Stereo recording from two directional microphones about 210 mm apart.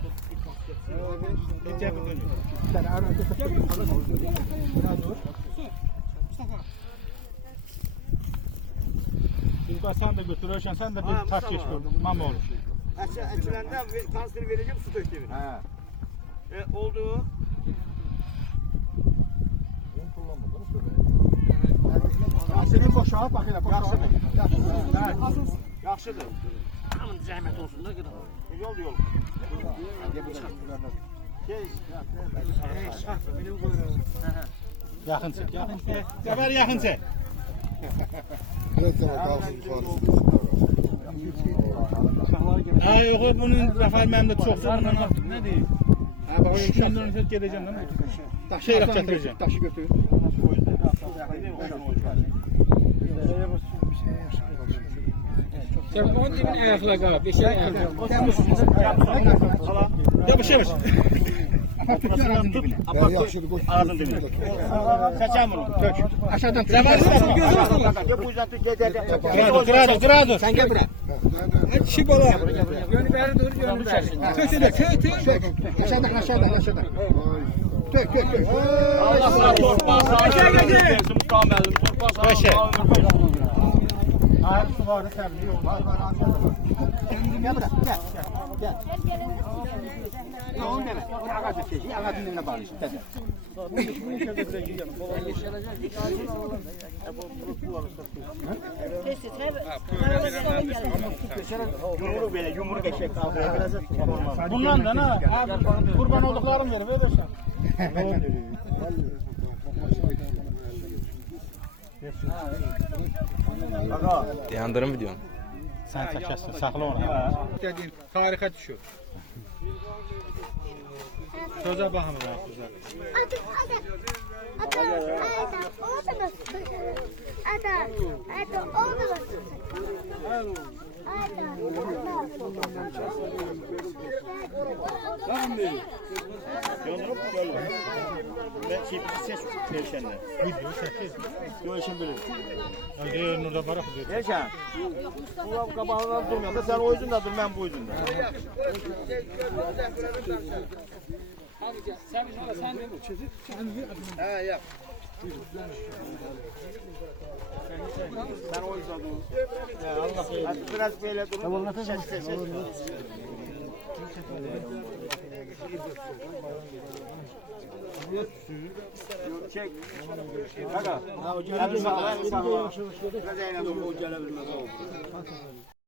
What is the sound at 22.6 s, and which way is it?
Speech, 15° right (ahead or behind).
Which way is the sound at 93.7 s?
55° right (ahead or behind).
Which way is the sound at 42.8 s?
45° left (ahead or behind).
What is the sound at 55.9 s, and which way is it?
Speech, 55° right (ahead or behind).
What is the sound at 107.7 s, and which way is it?
Speech, 45° right (ahead or behind).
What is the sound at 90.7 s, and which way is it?
Speech, 5° right (ahead or behind).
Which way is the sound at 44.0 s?
45° left (ahead or behind).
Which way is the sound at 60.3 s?
45° left (ahead or behind).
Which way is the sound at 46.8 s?
50° left (ahead or behind).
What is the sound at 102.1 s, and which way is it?
Speech, 5° right (ahead or behind).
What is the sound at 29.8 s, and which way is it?
Speech, centre (ahead or behind).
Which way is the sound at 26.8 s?
Centre (ahead or behind).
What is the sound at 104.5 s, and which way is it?
Speech, 25° left (ahead or behind).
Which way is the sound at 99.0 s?
35° right (ahead or behind).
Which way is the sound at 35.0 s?
25° left (ahead or behind).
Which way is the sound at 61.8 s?
45° right (ahead or behind).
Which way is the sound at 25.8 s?
10° right (ahead or behind).